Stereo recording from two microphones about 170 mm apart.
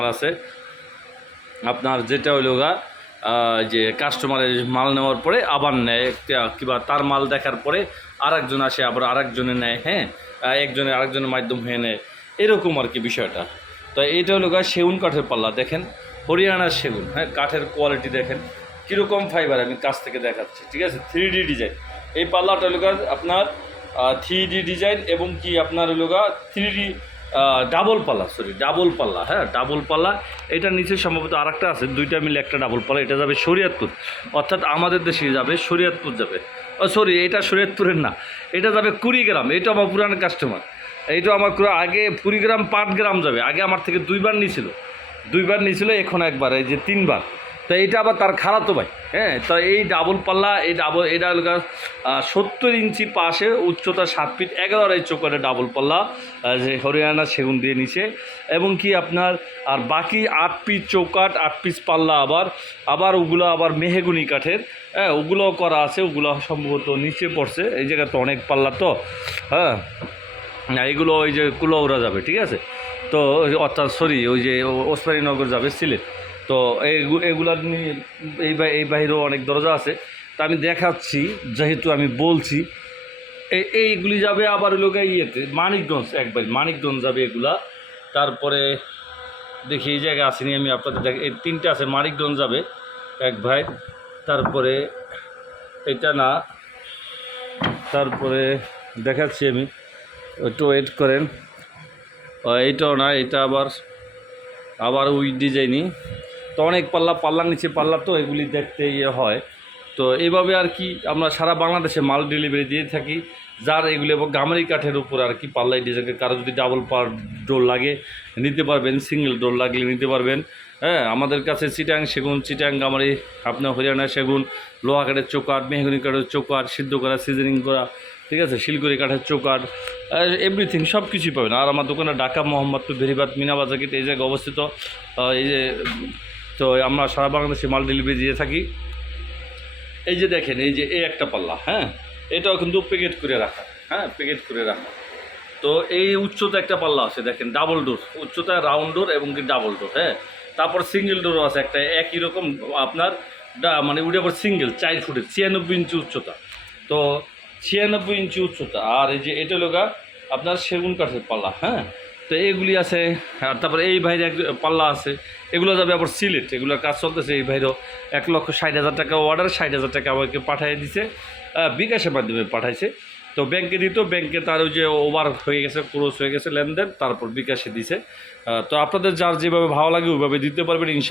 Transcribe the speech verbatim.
আছে আপনার যেটা হইল গা যে কাস্টমারের মাল নেওয়ার পরে আবার নেয় কিংবা তার মাল দেখার পরে আরেকজন আসে আবার আরেকজনে নেয়, হ্যাঁ একজনের আরেকজনের মাধ্যম হয়ে নেয়, এরকম আর কি বিষয়টা। তো এটা হলো গা সেগুন কাঠের পাল্লা, দেখেন হরিয়ানার সেগুন, হ্যাঁ কাঠের কোয়ালিটি দেখেন কীরকম ফাইবার, আমি কাছ থেকে দেখাচ্ছি, ঠিক আছে। থ্রি ডি ডিজাইন এই পাল্লাটা হলো গা আপনার থ্রি ডি ডিজাইন এবং কি আপনার হলো গা থ্রি ডি ডাবল পাল্লা, সরি ডাবল পাল্লা, হ্যাঁ ডাবল পাল্লা। এটা নিচে সম্ভবত আর একটা আছে, দুইটা মিলে একটা ডাবল পাল্লা। এটা যাবে শরীয়তপুর, অর্থাৎ আমাদের দেশে যাবে শরীয়তপুর যাবে, ও সরি এটা শরীয়তপুরের না, এটা যাবে কুড়িগ্রাম। এটা আমার পুরানো কাস্টমার, এইটা আমার আগে কুড়িগ্রাম পাটগ্রাম যাবে, আগে আমার থেকে দুইবার নিয়েছিল, দুইবার নিয়েছিল এখন একবার, এই যে তিনবার। তো এইটা আবার তার খালাতো ভাই, হ্যাঁ। তো এই ডাবল পাল্লা, এই ডাবল এটা হলো সত্তর ইঞ্চি পাশে উচ্চতা সাত ফিট এগারো আড়াই চোখের ডাবল পাল্লা, যে হরিয়ানা সেগুন দিয়ে নিচে এবং কি আপনার আর বাকি আট পিস চৌকাট, আট পিস পাল্লা আবার আবার ওগুলো আবার মেহগুনি কাঠের, হ্যাঁ ওগুলোও করা আছে, ওগুলো সম্ভবত নিচে পড়ছে, এই জায়গাতে অনেক পাল্লা তো, হ্যাঁ এইগুলো ওই যে কুলাউড়া যাবে, ঠিক আছে। তো অর্থাৎ সরি ওই যে ওসমানীনগর যাবে সিলেট। তো এগুলার নিয়ে এই এই বাহিরেও অনেক দরজা আছে, তা আমি দেখাচ্ছি যেহেতু আমি বলছি। এইগুলি যাবে আবার লোক ইয়েতে মানিকগঞ্জ, একবার মানিকগঞ্জ যাবে এগুলা। তারপরে দেখি এই জায়গায় আসেনি আমি আপনাদের দেখ, এই তিনটে আছে, মানিকগঞ্জ যাবে এক ভাই, তারপরে এটা না, তারপরে দেখাচ্ছি আমি, একটু ওয়েট করেন। এইটাও না, এটা আবার আবার ওই ডিজাইনই। তো অনেক পাল্লা, পাল্লার নিচে পাল্লা, তো এগুলি দেখতে ইয়ে হয়। তো এইভাবে আর কি আমরা সারা বাংলাদেশে মাল ডেলিভারি দিয়ে থাকি। যার এগুলি এবং গামারি কাঠের উপর আর কি পাল্লা ডিজাইনের, কারো যদি ডাবল পার ডোর লাগে নিতে পারবেন, সিঙ্গেল ডোর লাগলে নিতে পারবেন, হ্যাঁ। আমাদের কাছে চিটাং সেগুন, চিটাং গামারি, আপনার হরিয়ানা সেগুন, লোহা কাঠের চৌকাঠ, মেহগুনি কাঠের চৌকাঠ, সিদ্ধ করা সিজনিং করা, ঠিক আছে, শিলগুড়ি কাঠের চৌকাঠ, এভরিথিং সব কিছুই পাবেন। আর আমার দোকানে ঢাকা মোহাম্মদপুর বেরিবাদ মিনা বাজার গেট এই জায়গায় অবস্থিত। এই যে তো আমরা সারা বাংলাদেশে মাল ডেলিভারি দিয়ে থাকি। এই যে দেখেন এই যে এই একটা পাল্লা, হ্যাঁ এটাও কিন্তু প্যাকেট করে রাখা, হ্যাঁ প্যাকেট করে রাখা। তো এই উচ্চতা একটা পাল্লা আছে দেখেন, ডাবল ডোর উচ্চতা, রাউন্ড ডোর এবং কি ডাবল ডোর, হ্যাঁ। তারপর সিঙ্গেল ডোরও আছে একটা একই রকম আপনার, মানে ওটা আবার সিঙ্গেল চার ফুটের ছিয়ানব্বই ইঞ্চি উচ্চতা। তো ছিয়ানব্বই ইঞ্চি উচ্চতা। আর এই যে এটা লোকা আপনার সেগুন কাঠের পাল্লা, হ্যাঁ। তো এইগুলি আছে। আর তারপরে এই বাইরে এক পাল্লা আছে, এগুলো যাবে আবার সিলেট, এগুলোর কাজ চলতেছে। এই বাইরেও এক লক্ষ ষাট হাজার টাকা অর্ডার, ষাট হাজার টাকা আমাকে পাঠিয়ে দিছে, বিকাশের মাধ্যমে পাঠাইছে। তো ব্যাংকে দিত, ব্যাংকে তার ওই যে ওভার হয়ে গেছে, ক্রস হয়ে গেছে লেনদেন, তারপর বিকাশে দিছে। তো আপনাদের যার যেভাবে ভালো লাগে ওইভাবে দিতে পারবেন ইনশাআল্লাহ।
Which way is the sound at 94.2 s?
5° right (ahead or behind).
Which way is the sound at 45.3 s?
5° right (ahead or behind).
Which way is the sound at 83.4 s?
5° left (ahead or behind).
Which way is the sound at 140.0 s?
5° right (ahead or behind).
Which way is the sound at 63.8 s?
Centre (ahead or behind).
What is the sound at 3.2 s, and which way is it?
Speech, 5° left (ahead or behind).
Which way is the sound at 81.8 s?
15° right (ahead or behind).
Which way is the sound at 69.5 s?
10° right (ahead or behind).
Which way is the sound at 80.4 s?
5° right (ahead or behind).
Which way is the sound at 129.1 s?
15° right (ahead or behind).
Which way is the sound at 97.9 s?
10° right (ahead or behind).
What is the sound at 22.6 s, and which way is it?
A man's voice, 5° left (ahead or behind).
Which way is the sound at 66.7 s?
15° left (ahead or behind).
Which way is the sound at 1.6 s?
10° right (ahead or behind).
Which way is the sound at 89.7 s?
40° right (ahead or behind).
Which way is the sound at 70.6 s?
5° left (ahead or behind).